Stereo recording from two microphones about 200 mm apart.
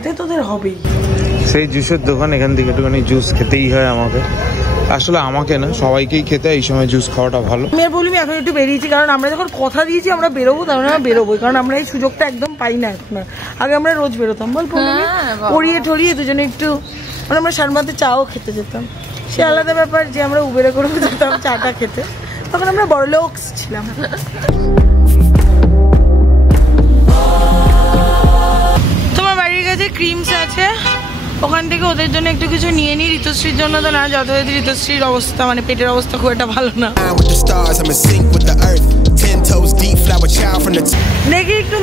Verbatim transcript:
তোদের হবেই। সেই জুসের দোকান, এখান থেকে একটুখানি জুস খেতেই হয় আমাকে। আসলে আমাকে না, সবাইকেই খেতে এই সময় জুস খাওয়াটা ভালো। আমি আর বলবি এখন একটু বেরিয়েছি, কারণ আমরা যখন কথা দিয়েছি আমরা বেরোবো, তাহলে আমরা বেরোবো, কারণ আমরা এই সুযোগটা একদম পাই না এখন। আগে আমরা রোজ বেরোতাম, বল পড়িয়ে ঠরিয়ে দুজনে একটু, মানে আমরা সানবাতে চাও খেতে যেতাম, সে আলাদা ব্যাপার যে আমরা উবেরে করে যেতাম চাটা খেতে, তখন আমরা বড় লোক ছিলাম। তোমার বাড়ির কাছে ক্রিমস আছে, ওখান থেকে ওদের জন্য একটু কিছু নিয়ে নিই। ঋতুশ্রীর জন্য তো না, যথারীতি ঋতুশ্রীর অবস্থা মানে পেটের অবস্থা খুব একটা ভালো না। দেখি একটু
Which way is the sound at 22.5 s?
15° left (ahead or behind).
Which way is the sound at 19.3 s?
20° left (ahead or behind).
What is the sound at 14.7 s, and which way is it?
A woman's voice, 25° right (ahead or behind).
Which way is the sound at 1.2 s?
15° right (ahead or behind).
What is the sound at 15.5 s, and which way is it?
Speech, 15° left (ahead or behind).